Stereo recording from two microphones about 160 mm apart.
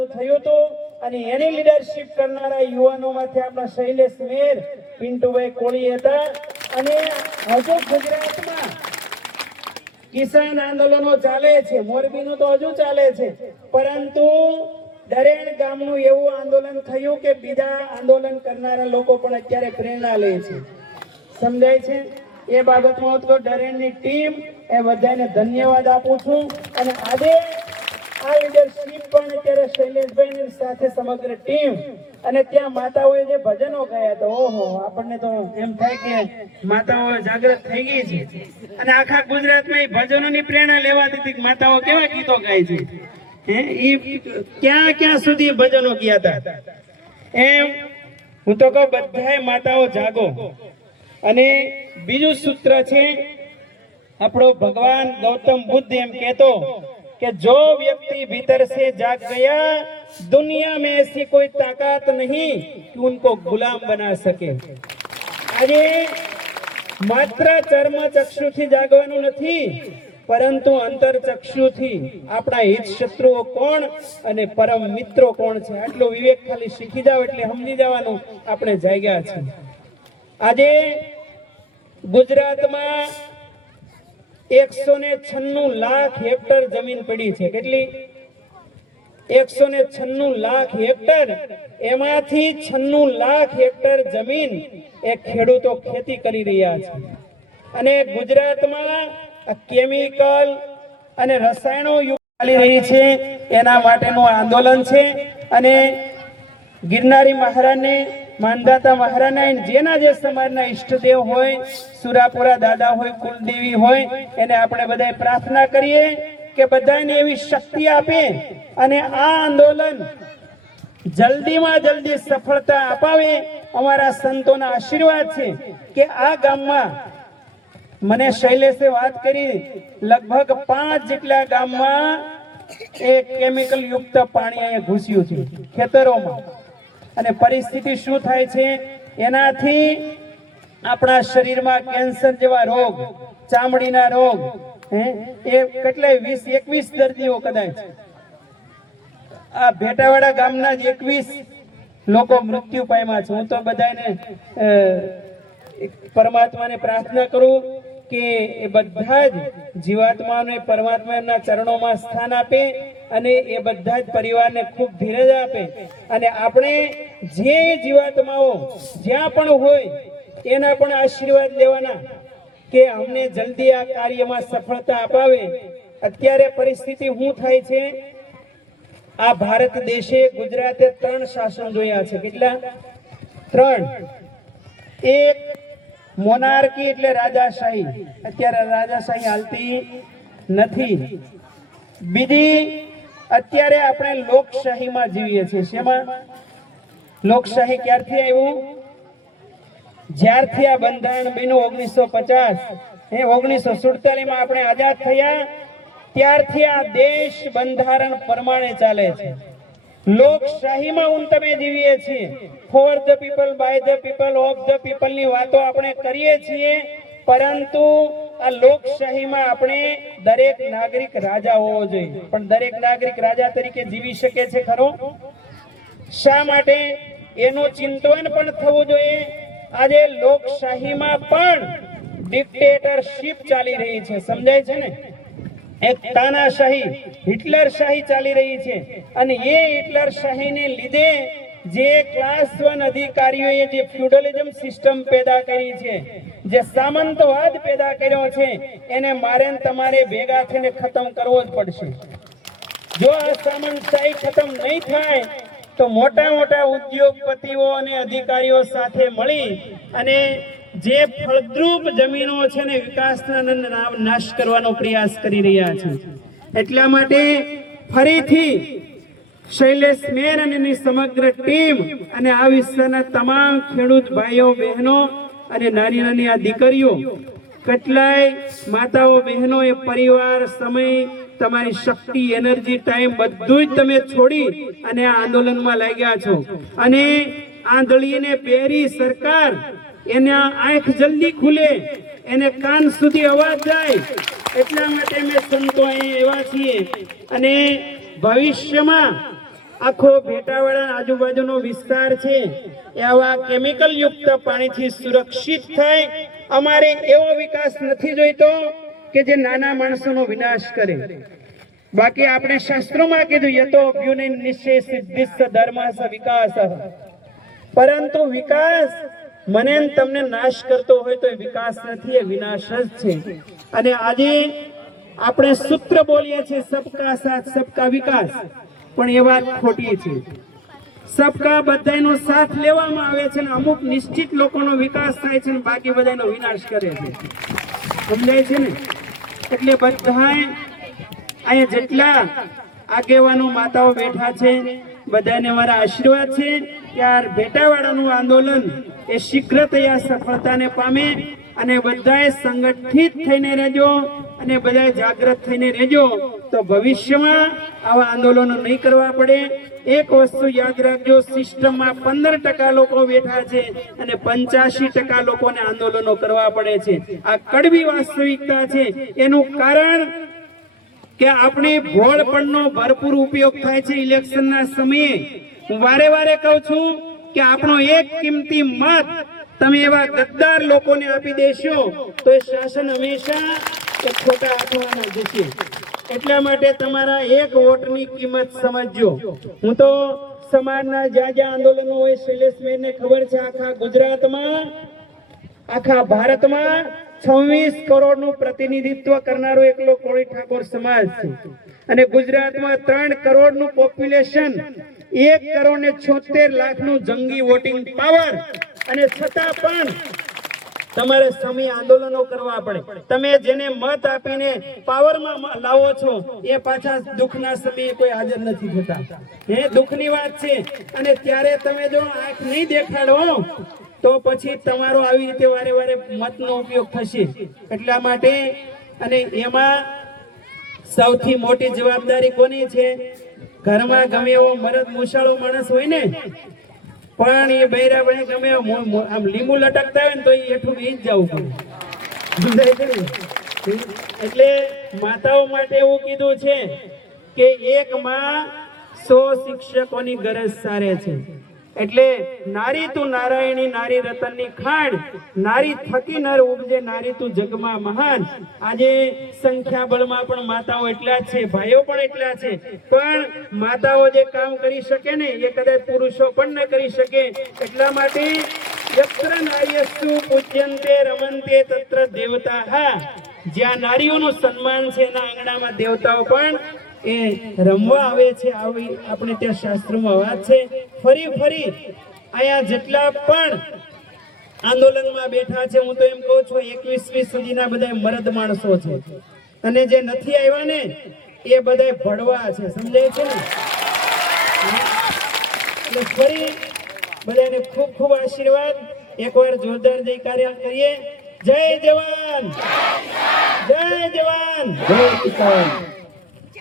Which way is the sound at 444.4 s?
45° left (ahead or behind).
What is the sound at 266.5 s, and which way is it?
A man's voice, 75° left (ahead or behind).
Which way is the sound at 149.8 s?
20° left (ahead or behind).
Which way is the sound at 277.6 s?
85° left.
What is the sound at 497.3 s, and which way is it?
A man's voice, 55° left (ahead or behind).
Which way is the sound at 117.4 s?
30° left (ahead or behind).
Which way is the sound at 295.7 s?
45° left (ahead or behind).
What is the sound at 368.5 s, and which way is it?
A man's voice, 90° left.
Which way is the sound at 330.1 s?
65° left (ahead or behind).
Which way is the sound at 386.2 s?
35° left (ahead or behind).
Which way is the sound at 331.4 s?
90° left.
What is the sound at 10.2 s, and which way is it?
A man's voice, 90° right.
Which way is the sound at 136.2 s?
20° left (ahead or behind).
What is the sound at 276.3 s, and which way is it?
A man's voice, 85° left.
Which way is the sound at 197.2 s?
40° left (ahead or behind).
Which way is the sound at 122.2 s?
25° left (ahead or behind).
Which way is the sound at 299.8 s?
20° left (ahead or behind).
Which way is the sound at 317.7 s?
25° right (ahead or behind).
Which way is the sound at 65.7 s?
45° left (ahead or behind).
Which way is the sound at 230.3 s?
40° left (ahead or behind).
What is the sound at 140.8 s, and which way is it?
Speech, 20° left (ahead or behind).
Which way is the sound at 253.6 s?
35° left (ahead or behind).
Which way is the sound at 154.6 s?
40° left (ahead or behind).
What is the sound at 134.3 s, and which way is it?
A man's voice, 35° left (ahead or behind).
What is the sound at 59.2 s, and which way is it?
Speech, 15° left (ahead or behind).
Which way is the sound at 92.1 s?
40° left (ahead or behind).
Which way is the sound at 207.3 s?
40° left (ahead or behind).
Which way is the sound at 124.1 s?
20° left (ahead or behind).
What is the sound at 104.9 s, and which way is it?
A man's voice, 40° left (ahead or behind).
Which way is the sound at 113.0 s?
40° left (ahead or behind).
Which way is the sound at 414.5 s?
25° left (ahead or behind).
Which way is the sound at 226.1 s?
40° left (ahead or behind).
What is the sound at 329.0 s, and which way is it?
Speech, 85° left.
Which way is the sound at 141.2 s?
35° left (ahead or behind).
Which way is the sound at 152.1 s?
30° left (ahead or behind).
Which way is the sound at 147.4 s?
35° left (ahead or behind).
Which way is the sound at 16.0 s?
25° right (ahead or behind).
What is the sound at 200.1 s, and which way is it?
A man's voice, 40° left (ahead or behind).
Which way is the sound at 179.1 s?
40° left (ahead or behind).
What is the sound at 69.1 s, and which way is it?
A man's voice, 40° left (ahead or behind).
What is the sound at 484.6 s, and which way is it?
A man's voice, 55° left (ahead or behind).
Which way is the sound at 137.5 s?
35° left (ahead or behind).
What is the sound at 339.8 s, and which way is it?
Speech, 85° left.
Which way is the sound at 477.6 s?
50° left (ahead or behind).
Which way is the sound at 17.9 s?
55° right (ahead or behind).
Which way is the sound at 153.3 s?
45° left (ahead or behind).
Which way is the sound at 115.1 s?
30° left (ahead or behind).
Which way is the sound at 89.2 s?
40° left (ahead or behind).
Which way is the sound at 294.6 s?
70° left (ahead or behind).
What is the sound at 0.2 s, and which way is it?
A woman's voice, centre (ahead or behind).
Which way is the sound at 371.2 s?
90° left.